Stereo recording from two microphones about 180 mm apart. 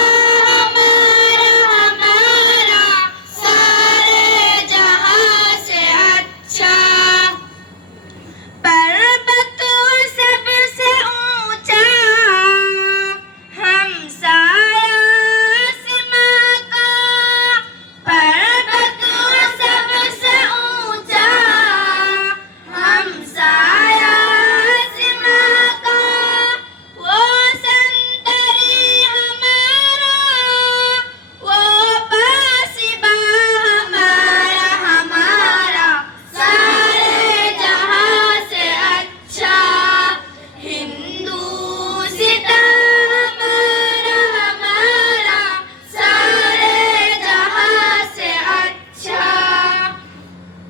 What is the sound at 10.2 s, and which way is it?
Female singing, 10° left (ahead or behind).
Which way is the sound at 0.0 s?
25° left (ahead or behind).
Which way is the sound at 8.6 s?
20° left (ahead or behind).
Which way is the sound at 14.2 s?
5° left (ahead or behind).